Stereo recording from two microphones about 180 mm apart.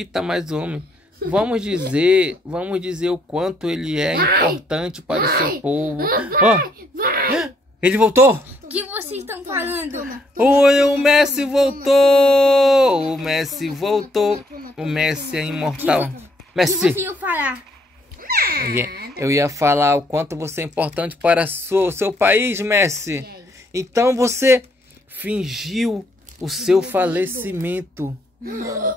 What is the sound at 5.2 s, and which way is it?
Speech, 55° right (ahead or behind).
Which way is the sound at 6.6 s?
55° right (ahead or behind).